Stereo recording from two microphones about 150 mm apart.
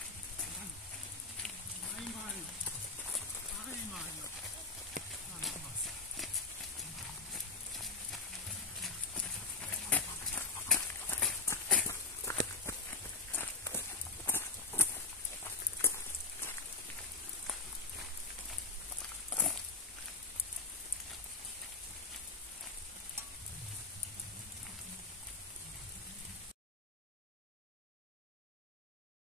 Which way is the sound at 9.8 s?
10° left (ahead or behind).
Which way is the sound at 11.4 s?
15° left (ahead or behind).